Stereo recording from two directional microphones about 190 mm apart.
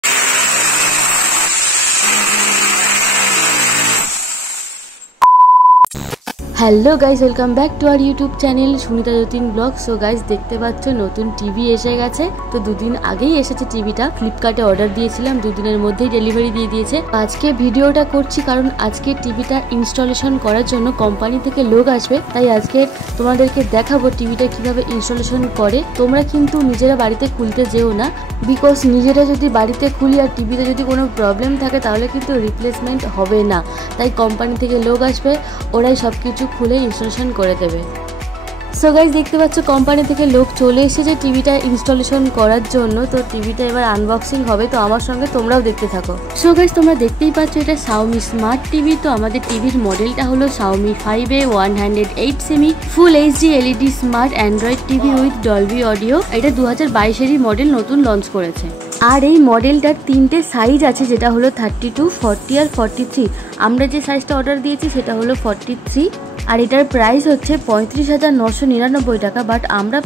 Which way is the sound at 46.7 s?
5° right (ahead or behind).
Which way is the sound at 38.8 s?
25° right (ahead or behind).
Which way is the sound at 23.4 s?
20° right (ahead or behind).